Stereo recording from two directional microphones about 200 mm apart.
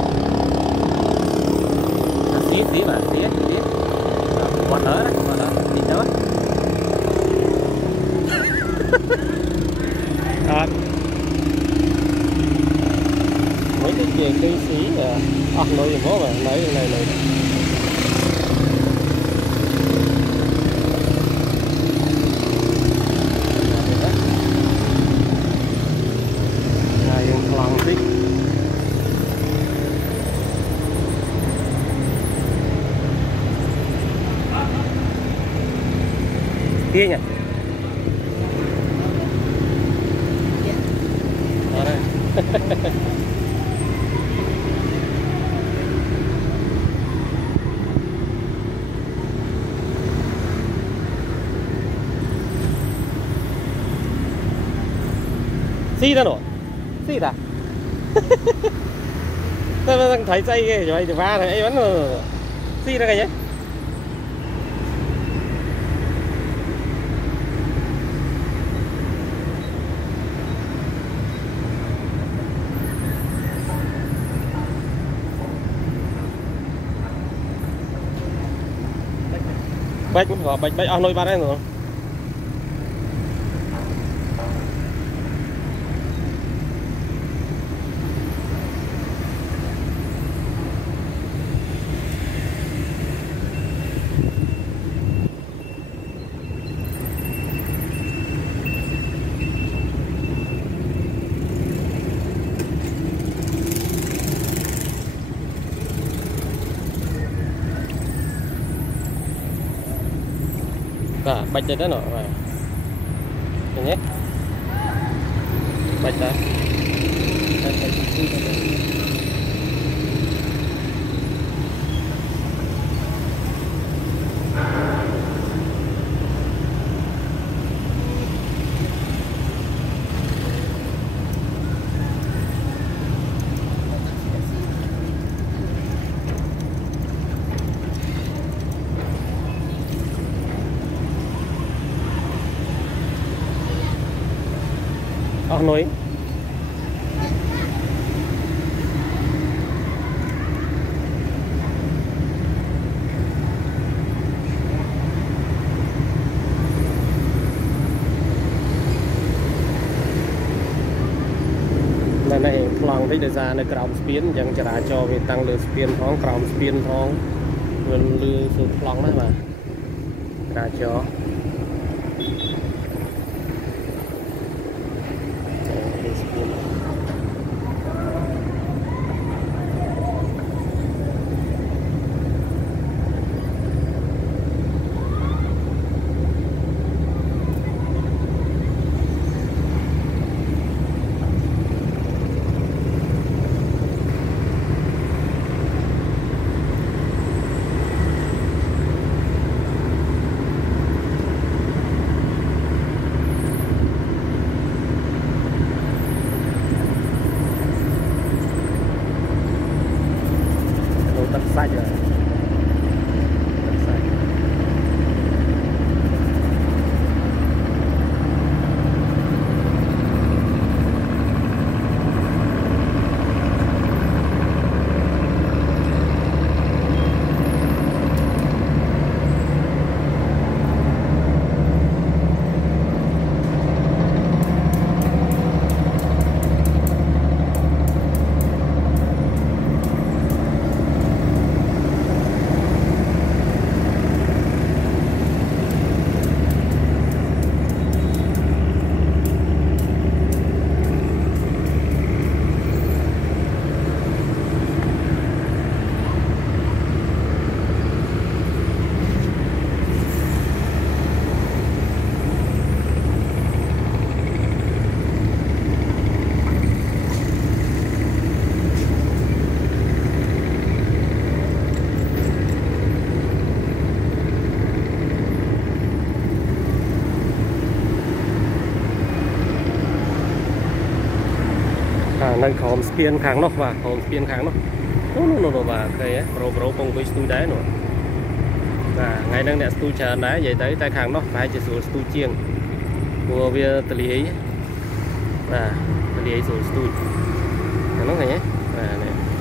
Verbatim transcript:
xía xía mà xía xía quạt lỡ đấy quạt lỡ đi tới à. Mấy cái chuyện cây xí à ọc lôi gì mà lấy này này kia nhỉ? Ở đây. Xí ra nổ. Xí ra. Tôi thấy xây cái vậy thì va thì vẫn xí ra cái nhé. Bách cũng có bách bách ăn nồi ba đấy rồi. Nah, baca dah nak. Ini. Baca. Ốc núi. Này này lòng thấy được ra nơi còng spiên chẳng chả cho về tăng lửa spiên thoáng còng spiên thoáng luôn lư sụt lòng đấy mà ra cho saja. Nơi khóm spiên kháng nó và khóm spiên kháng nó nó nó và cái pro pro công với tôi đấy nữa và ngày đang đẹp tôi chờ đấy vậy tới tay kháng nó phải chỉ số tôi chiêng của việc tự lý và tự lý số tôi nó này nhé.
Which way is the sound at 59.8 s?
5° right (ahead or behind).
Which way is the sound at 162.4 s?
20° right (ahead or behind).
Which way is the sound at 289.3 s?
Centre (ahead or behind).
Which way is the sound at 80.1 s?
Centre (ahead or behind).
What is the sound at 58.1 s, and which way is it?
Vehicle, centre (ahead or behind).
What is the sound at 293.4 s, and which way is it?
Speech, centre (ahead or behind).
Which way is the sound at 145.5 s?
10° left (ahead or behind).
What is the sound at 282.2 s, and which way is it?
Speech, 15° right (ahead or behind).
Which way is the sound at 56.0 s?
5° right (ahead or behind).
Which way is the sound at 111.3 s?
Centre (ahead or behind).